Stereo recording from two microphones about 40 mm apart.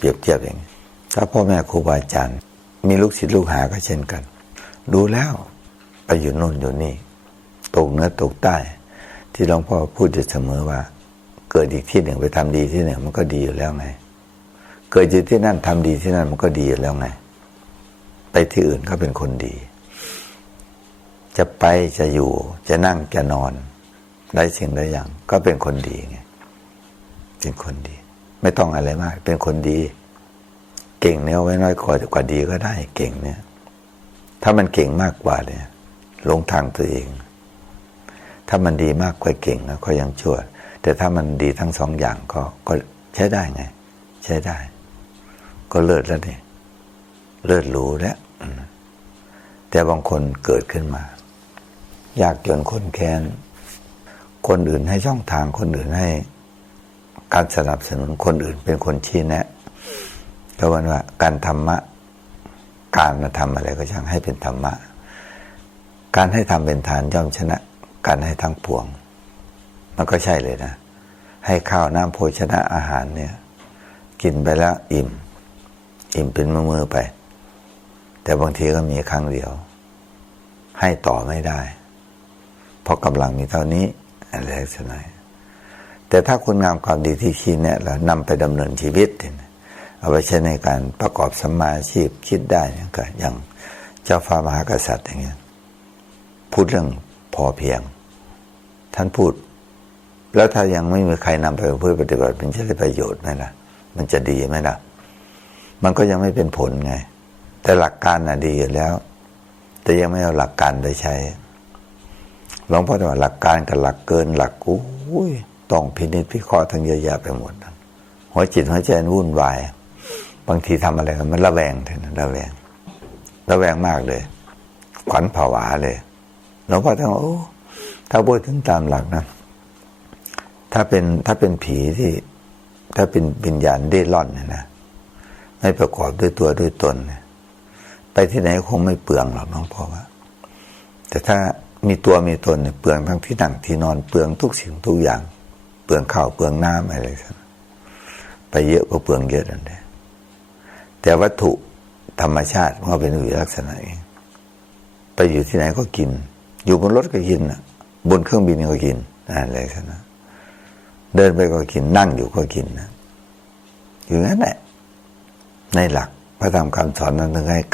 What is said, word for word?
เปรียบเทียบอย่างนี้ถ้าพ่อแม่ครูบาอาจารย์มีลูกศิษย์ลูกหาก็เช่นกันดูแล้วไปอยู่โน่นอยู่นี่ตกเหนือตกใต้ที่หลวงพ่อพูดอยู่เสมอว่าเกิดอีกที่หนึ่งไปทำดีที่หนึ่งมันก็ดีอยู่แล้วไงเกิดอยู่ที่นั่นทำดีที่นั่นมันก็ดีอยู่แล้วไงไปที่อื่นก็เป็นคนดีจะไปจะอยู่จะนั่งจะนอนได้สิ่งใดอย่างก็เป็นคนดีไงเป็นคนดีไม่ต้องอะไรมากเป็นคนดีเก่งเนี่ยไว้น้อยกว่ากว่าดีก็ได้เก่งเนี่ยถ้ามันเก่งมากกว่าเนี่ยหลงทางตัวเองถ้ามันดีมากกว่าเก่งนะก็ยังชั่วแต่ถ้ามันดีทั้งสองอย่างก็ก็ใช้ได้ไงใช้ได้ก็เลิศแล้วนี่เลิศหรูแล้วแต่บางคนเกิดขึ้นมายากจนคนแค้นคนอื่นให้ช่องทางคนอื่นให้การสนับสนุนคนอื่นเป็นคนชี้แนะก็ว่าว่าการธรรมะการมาทำอะไรก็ช่างให้เป็นธรรมะการให้ทำเป็นทานย่อมชนะการให้ทั้งปวงมันก็ใช่เลยนะให้ข้าวน้ำโภชนะอาหารเนี่ยกินไปแล้วอิ่มอิ่มเป็นมือๆไปแต่บางทีก็มีครั้งเดียวให้ต่อไม่ได้เพราะกำลังมีเท่านี้อะไรสักหน่อยแต่ถ้าคุณงามความดีที่ชี้แนะแล้วนำไปดำเนินชีวิตเอาไปใช้ในการประกอบสัมมาอาชีพคิดได้ก็อย่างเจ้าฟ้ามหากษัตริย์อย่างเงี้ยพูดเรื่องพอเพียงท่านพูดแล้วถ้ายังไม่มีใครนำไปเพื่อปฏิบัติเป็นจะได้ประโยชน์ไหมล่ะมันจะดีไหมล่ะมันก็ยังไม่เป็นผลไงแต่หลักการน่ะดีอยู่แล้วแต่ยังไม่เอาหลักการไปใช้หลวงพ่อว่าหลักการกับหลักเกินหลักอุ้ยต้องพินิจพิเคราะห์ทั้งเยอะแยะไปหมดหัวจิตหัวใจวุ่นวายบางทีทำอะไรกันมันระแวงทีนั้นระแวงระแวงมากเลยขวัญผวาเลยหลวงพ่อท่านโอ้ถ้าพูดถึงตามหลักนะถ้าเป็นถ้าเป็นผีที่ถ้าเป็นวิญญาณเร่ร่อนเนี่ยนะไม่ประกอบด้วยตัวด้วยตนไปที่ไหนคงไม่เปลืองหรอกน้องพ่อว่าแต่ถ้ามีตัวมีตนเนี่ยเปลืองทั้งที่นั่งที่นอนเปลืองทุกสิ่งทุกอย่างเปลืองข้าวเปลืองน้ำอะไรสักไปเยอะก็เปลืองเยอะนั่นแหละแต่วัตถุธรรมชาติมันก็เป็นอยู่ลักษณะนี้ไปอยู่ที่ไหนก็กินอยู่บนรถก็กินบนเครื่องบินก็กินอะไรสักนะเดินไปก็กินนั่งอยู่ก็กินนะอยู่งั้นแหละในหลักพระธรรมคำสอนนั้นถึงให้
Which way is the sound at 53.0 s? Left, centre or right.
Left.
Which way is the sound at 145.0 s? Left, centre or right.
Left.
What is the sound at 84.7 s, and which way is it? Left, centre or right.
Speech, centre.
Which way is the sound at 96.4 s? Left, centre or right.
Right.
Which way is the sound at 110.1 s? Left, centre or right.
Left.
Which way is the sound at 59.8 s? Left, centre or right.
Left.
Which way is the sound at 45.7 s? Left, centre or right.
Left.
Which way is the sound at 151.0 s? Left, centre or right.
Left.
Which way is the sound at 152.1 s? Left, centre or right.
Left.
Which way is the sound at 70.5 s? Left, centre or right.
Left.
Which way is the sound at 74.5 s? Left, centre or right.
Left.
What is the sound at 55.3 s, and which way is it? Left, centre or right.
Speech, left.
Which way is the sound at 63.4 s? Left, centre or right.
Left.